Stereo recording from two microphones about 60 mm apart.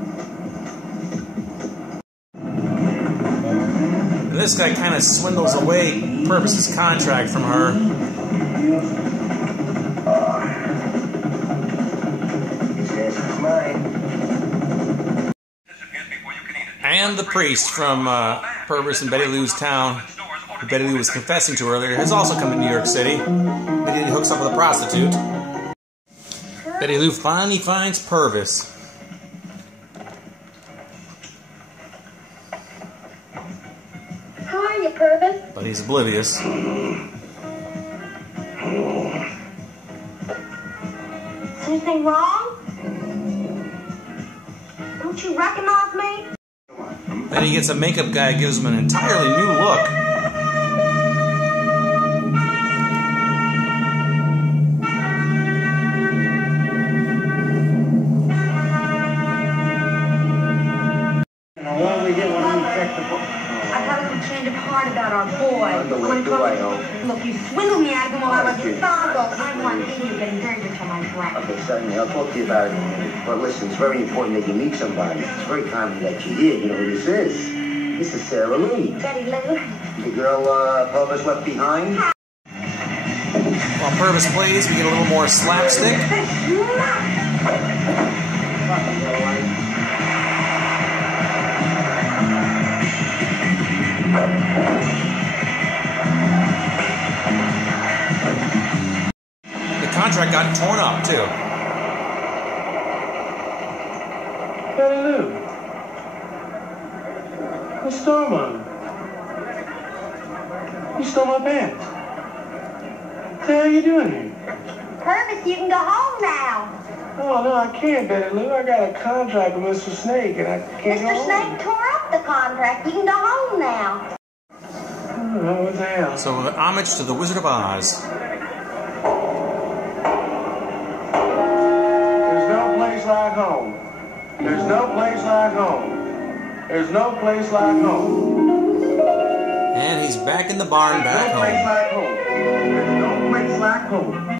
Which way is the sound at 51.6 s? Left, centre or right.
Centre.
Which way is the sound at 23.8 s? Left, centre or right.
Right.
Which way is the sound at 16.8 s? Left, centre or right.
Right.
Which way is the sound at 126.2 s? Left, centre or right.
Right.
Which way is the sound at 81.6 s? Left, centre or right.
Centre.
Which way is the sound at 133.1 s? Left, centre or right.
Centre.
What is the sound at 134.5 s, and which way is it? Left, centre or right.
Speech, centre.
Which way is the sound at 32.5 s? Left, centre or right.
Centre.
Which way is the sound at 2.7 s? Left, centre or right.
Centre.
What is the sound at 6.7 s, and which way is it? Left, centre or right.
Speech, right.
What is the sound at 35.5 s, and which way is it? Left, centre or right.
Music, right.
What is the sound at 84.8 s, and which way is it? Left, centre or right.
A man's voice, right.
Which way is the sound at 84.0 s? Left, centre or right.
Right.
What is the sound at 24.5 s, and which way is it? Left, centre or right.
Speech, right.